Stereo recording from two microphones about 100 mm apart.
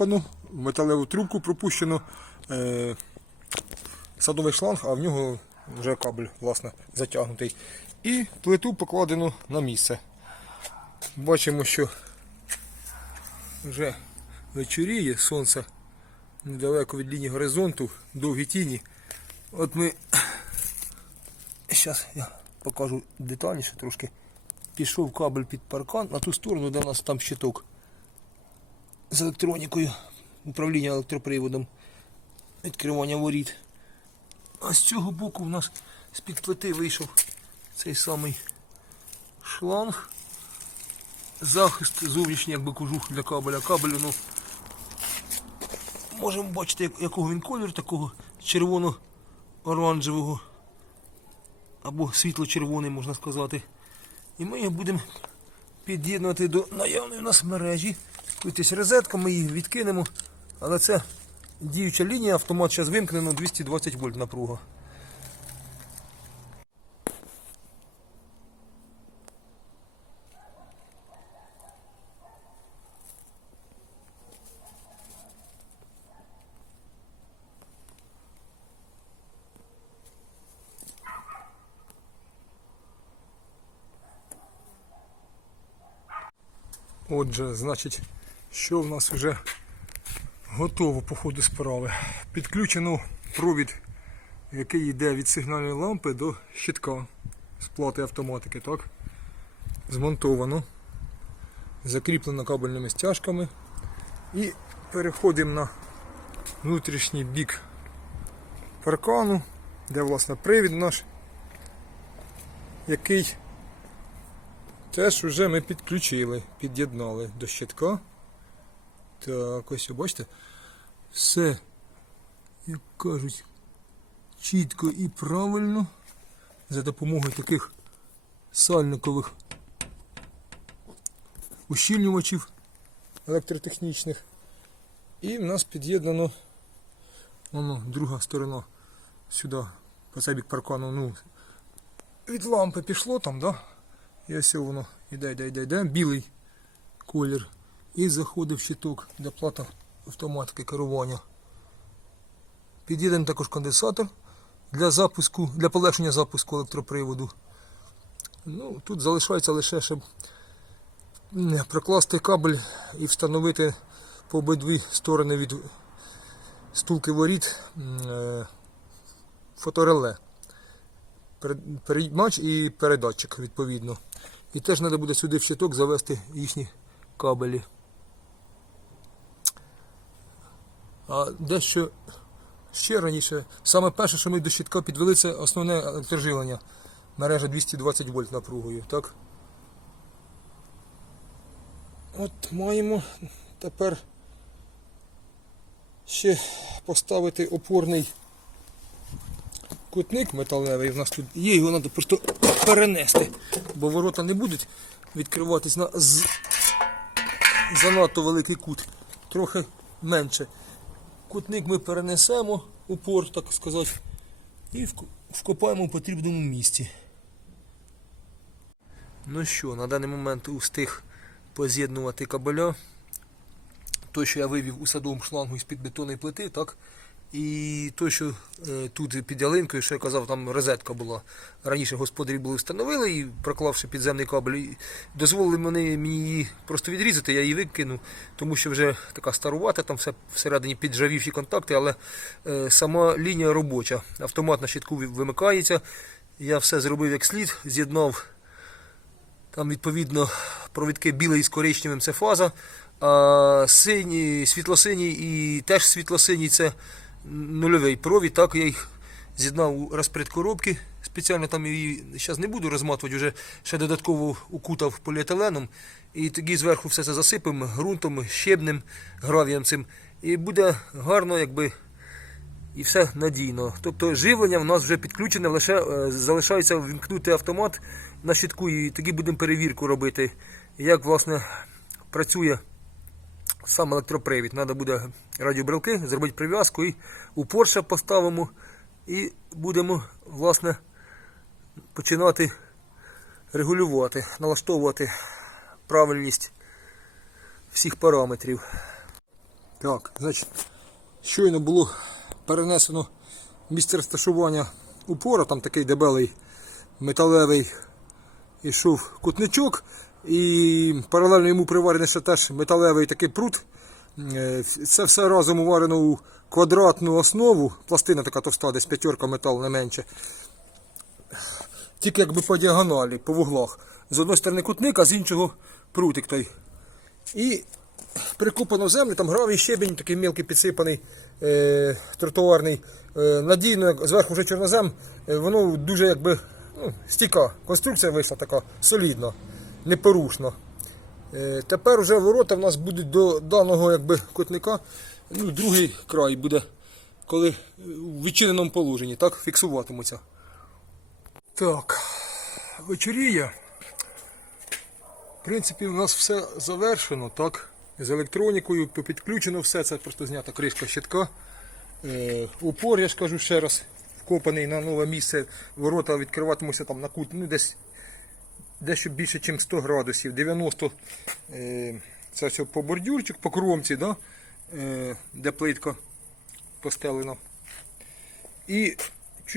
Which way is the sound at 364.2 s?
40° right (ahead or behind).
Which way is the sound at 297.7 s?
25° right (ahead or behind).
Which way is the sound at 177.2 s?
15° right (ahead or behind).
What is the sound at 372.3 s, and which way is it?
Speech, 20° right (ahead or behind).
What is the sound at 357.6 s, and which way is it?
Speech, 20° right (ahead or behind).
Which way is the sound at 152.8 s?
35° right (ahead or behind).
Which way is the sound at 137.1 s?
50° right (ahead or behind).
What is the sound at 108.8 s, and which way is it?
A man's voice, 25° right (ahead or behind).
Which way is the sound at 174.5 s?
50° right (ahead or behind).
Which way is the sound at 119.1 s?
70° right (ahead or behind).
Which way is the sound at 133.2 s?
50° right (ahead or behind).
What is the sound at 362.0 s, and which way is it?
Speech, 60° right (ahead or behind).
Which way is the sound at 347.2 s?
90° right.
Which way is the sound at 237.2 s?
15° right (ahead or behind).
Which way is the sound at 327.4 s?
35° right (ahead or behind).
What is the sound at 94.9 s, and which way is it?
Speech, 25° left (ahead or behind).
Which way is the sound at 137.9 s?
40° right (ahead or behind).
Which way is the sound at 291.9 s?
25° right (ahead or behind).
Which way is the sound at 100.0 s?
20° right (ahead or behind).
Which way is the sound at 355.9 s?
35° left (ahead or behind).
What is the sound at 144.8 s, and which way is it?
Speech, 55° right (ahead or behind).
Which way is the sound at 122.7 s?
55° right (ahead or behind).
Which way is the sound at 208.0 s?
40° right (ahead or behind).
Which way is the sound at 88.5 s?
35° left (ahead or behind).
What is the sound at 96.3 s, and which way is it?
Speech, 15° left (ahead or behind).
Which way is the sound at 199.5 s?
85° right.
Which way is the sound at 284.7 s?
20° right (ahead or behind).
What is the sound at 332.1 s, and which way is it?
Speech, 35° right (ahead or behind).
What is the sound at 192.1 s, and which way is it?
Speech, 65° right (ahead or behind).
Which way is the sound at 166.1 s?
45° right (ahead or behind).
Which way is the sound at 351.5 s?
35° left (ahead or behind).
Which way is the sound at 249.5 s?
5° right (ahead or behind).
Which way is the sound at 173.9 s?
75° right (ahead or behind).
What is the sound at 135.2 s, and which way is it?
Speech, 90° right.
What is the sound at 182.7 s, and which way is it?
Speech, 40° right (ahead or behind).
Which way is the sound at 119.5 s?
70° right (ahead or behind).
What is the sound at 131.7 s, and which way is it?
Speech, 40° right (ahead or behind).